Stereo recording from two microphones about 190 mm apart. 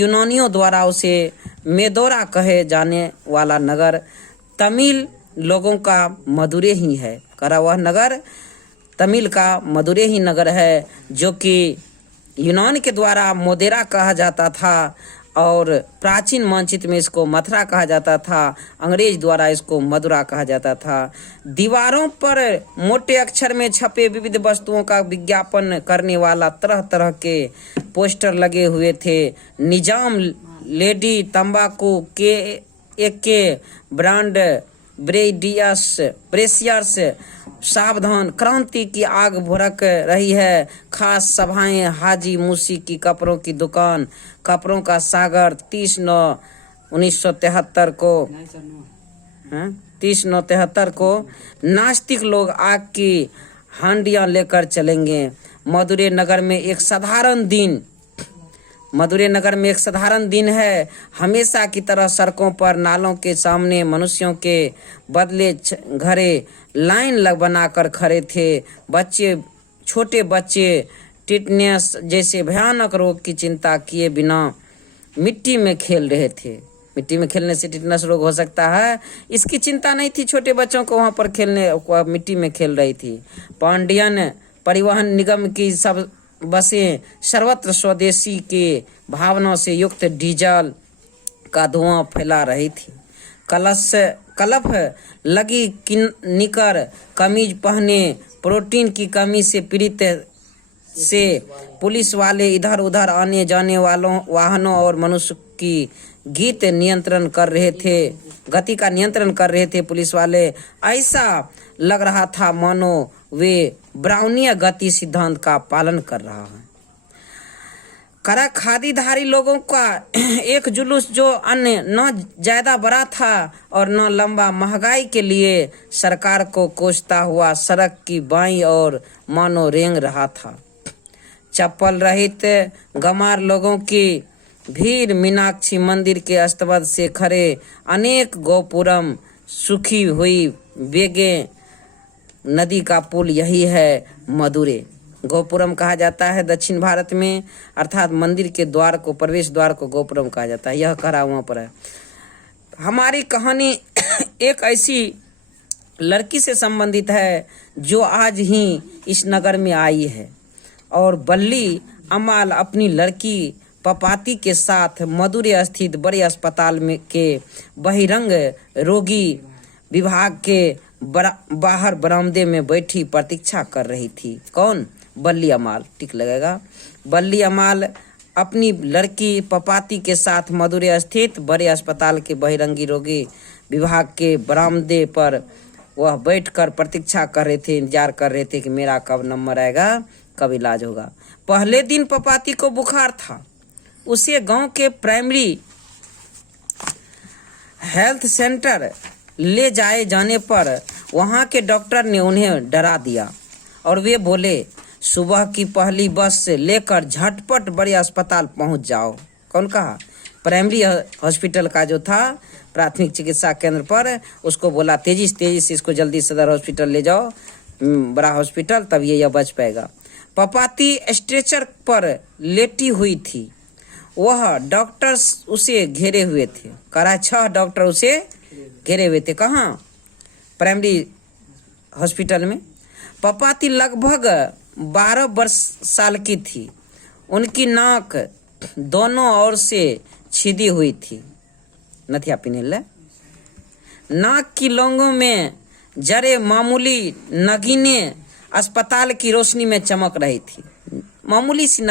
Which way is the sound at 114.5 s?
55° left (ahead or behind).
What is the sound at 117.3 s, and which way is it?
Wheeze, 55° left (ahead or behind).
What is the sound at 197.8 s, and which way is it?
Speech, 60° left (ahead or behind).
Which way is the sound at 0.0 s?
55° left (ahead or behind).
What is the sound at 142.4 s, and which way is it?
Speech, 60° left (ahead or behind).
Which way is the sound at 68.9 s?
55° left (ahead or behind).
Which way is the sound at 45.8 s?
55° left (ahead or behind).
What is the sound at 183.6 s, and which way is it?
Speech, 55° left (ahead or behind).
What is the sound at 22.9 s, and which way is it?
Speech, 55° left (ahead or behind).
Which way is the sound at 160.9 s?
55° left (ahead or behind).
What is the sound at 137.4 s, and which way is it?
Speech, 55° left (ahead or behind).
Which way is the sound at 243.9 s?
55° left (ahead or behind).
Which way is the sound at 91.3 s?
55° left (ahead or behind).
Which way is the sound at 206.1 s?
55° left (ahead or behind).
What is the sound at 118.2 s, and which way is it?
Speech, 60° left (ahead or behind).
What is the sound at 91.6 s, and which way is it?
Speech, 55° left (ahead or behind).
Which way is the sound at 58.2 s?
55° left (ahead or behind).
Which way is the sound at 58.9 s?
55° left (ahead or behind).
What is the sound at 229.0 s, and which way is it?
Speech, 55° left (ahead or behind).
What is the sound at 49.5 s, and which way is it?
A man's voice, 55° left (ahead or behind).